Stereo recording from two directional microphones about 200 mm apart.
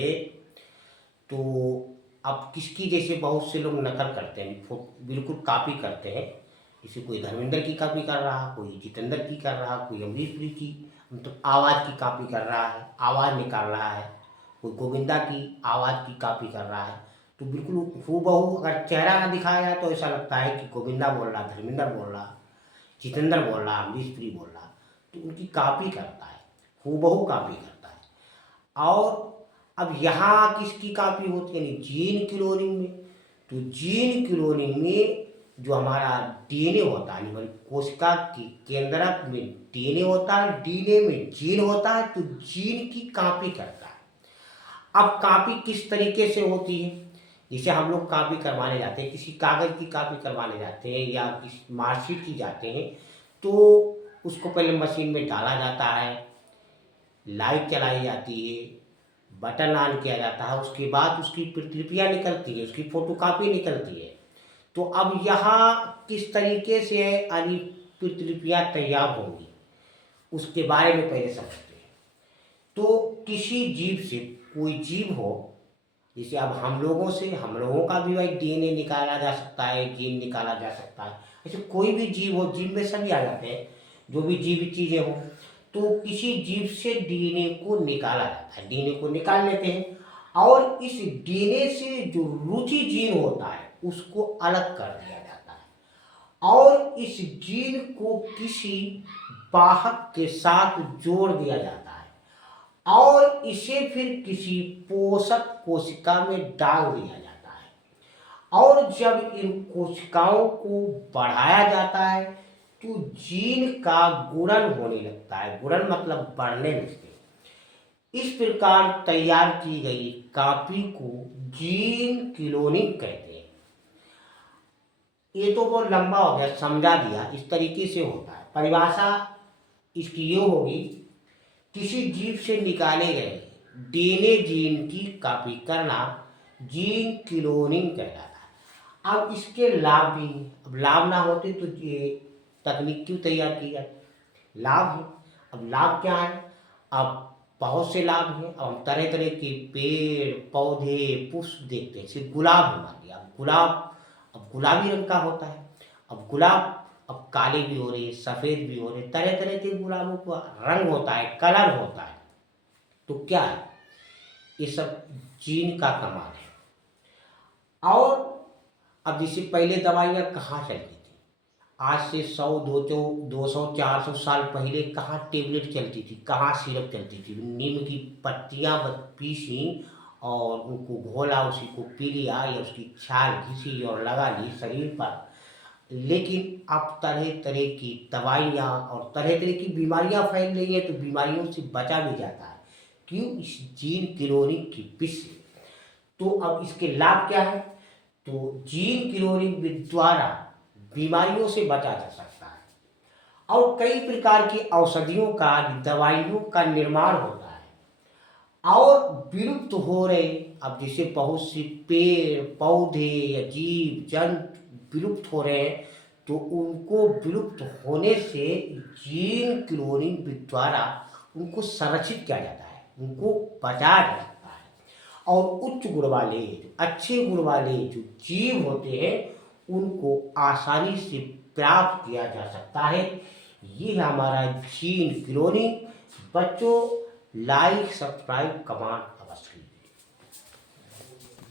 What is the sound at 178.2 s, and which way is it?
A man's voice, 15° right (ahead or behind).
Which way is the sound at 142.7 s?
20° right (ahead or behind).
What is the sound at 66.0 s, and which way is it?
Speech, 15° right (ahead or behind).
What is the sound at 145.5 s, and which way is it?
Speech, 15° right (ahead or behind).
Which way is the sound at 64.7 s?
15° right (ahead or behind).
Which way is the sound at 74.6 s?
15° right (ahead or behind).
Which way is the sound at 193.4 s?
20° right (ahead or behind).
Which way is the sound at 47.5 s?
20° right (ahead or behind).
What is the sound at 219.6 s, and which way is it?
A man's voice, 15° right (ahead or behind).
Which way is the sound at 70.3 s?
15° right (ahead or behind).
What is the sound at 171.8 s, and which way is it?
Speech, 20° right (ahead or behind).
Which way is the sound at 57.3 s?
15° right (ahead or behind).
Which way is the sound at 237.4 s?
20° right (ahead or behind).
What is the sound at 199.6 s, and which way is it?
A man's voice, 15° right (ahead or behind).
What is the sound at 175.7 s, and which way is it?
Speech, 20° right (ahead or behind).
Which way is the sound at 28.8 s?
15° right (ahead or behind).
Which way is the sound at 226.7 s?
20° right (ahead or behind).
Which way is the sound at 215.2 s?
15° right (ahead or behind).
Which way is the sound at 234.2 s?
20° right (ahead or behind).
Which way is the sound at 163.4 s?
15° right (ahead or behind).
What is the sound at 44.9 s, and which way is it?
Speech, 15° right (ahead or behind).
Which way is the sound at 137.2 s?
15° right (ahead or behind).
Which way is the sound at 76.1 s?
20° right (ahead or behind).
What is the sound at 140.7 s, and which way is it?
Speech, 20° right (ahead or behind).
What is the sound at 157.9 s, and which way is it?
Speech, 20° right (ahead or behind).